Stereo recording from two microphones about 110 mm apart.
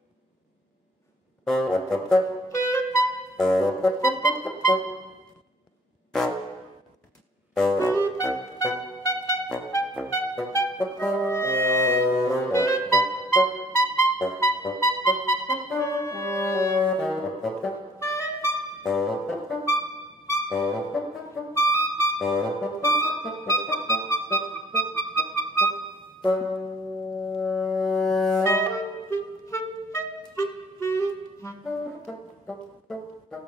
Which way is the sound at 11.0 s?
25° left (ahead or behind).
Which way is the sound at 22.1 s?
5° left (ahead or behind).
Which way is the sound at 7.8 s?
30° left (ahead or behind).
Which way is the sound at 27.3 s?
5° left (ahead or behind).